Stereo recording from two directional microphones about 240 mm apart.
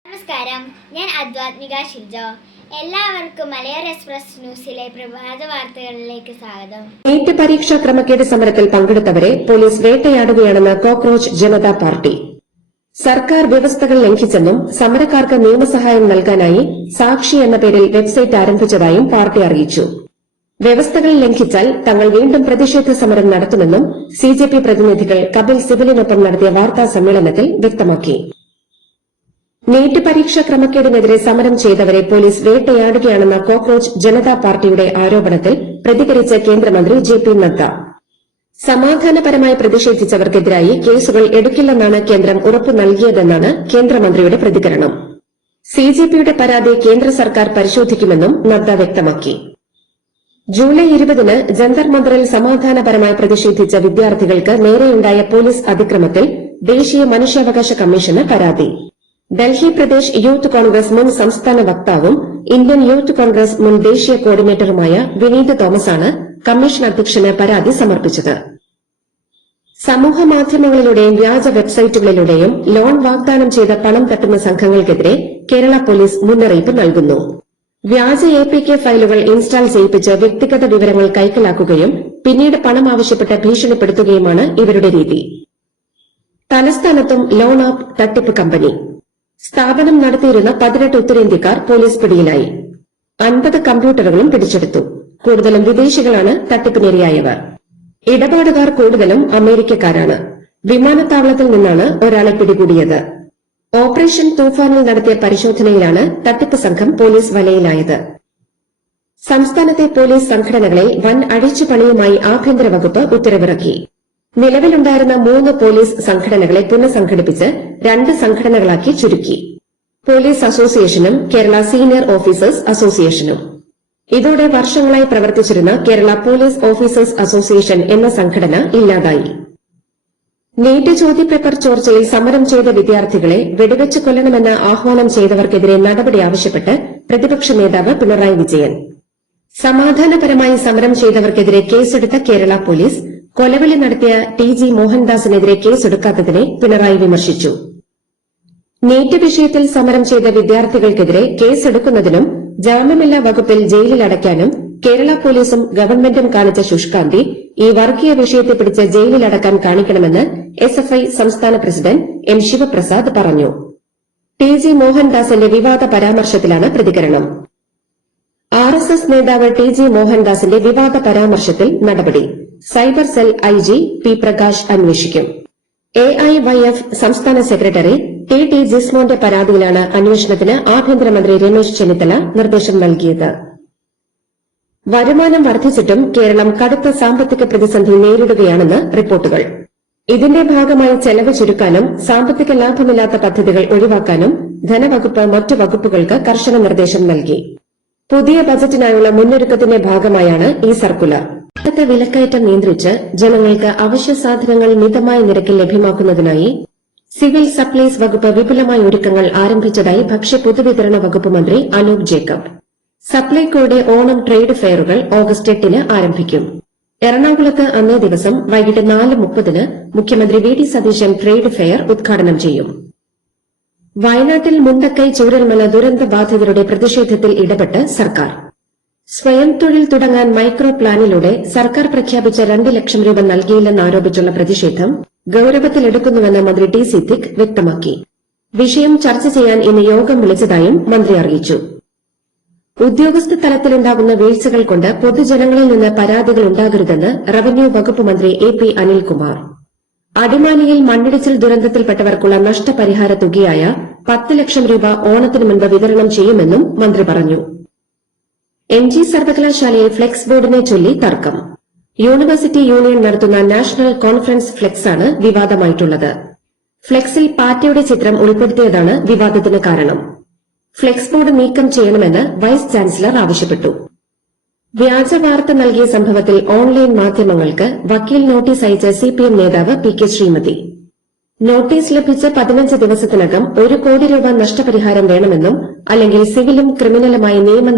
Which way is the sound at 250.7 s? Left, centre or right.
Right.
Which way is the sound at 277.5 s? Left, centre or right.
Right.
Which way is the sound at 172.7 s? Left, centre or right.
Right.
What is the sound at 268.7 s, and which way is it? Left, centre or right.
A woman's voice, right.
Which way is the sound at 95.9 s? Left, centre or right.
Right.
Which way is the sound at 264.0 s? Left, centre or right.
Right.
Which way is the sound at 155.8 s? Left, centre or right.
Right.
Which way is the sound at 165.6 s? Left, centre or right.
Right.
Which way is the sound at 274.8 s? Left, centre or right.
Right.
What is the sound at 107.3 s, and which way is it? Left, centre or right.
A woman's voice, right.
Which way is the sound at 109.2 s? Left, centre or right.
Right.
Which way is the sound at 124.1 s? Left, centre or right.
Right.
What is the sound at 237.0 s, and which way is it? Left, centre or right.
Speech, right.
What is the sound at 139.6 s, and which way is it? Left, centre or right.
A woman's voice, right.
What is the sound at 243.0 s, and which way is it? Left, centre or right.
A woman's voice, right.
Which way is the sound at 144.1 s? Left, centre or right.
Right.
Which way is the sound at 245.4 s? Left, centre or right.
Right.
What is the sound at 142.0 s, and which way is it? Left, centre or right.
A woman's voice, right.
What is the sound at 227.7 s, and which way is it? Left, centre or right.
Speech, right.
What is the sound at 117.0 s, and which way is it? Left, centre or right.
A woman's voice, right.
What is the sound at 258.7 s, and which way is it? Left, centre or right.
A man's voice, right.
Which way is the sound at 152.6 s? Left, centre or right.
Right.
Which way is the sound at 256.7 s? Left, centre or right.
Right.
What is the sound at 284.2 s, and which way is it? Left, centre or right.
A woman's voice, right.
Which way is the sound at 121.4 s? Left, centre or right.
Right.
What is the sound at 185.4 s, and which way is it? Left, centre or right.
A woman's voice, right.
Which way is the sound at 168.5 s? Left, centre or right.
Right.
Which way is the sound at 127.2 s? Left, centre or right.
Right.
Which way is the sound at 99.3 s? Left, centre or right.
Right.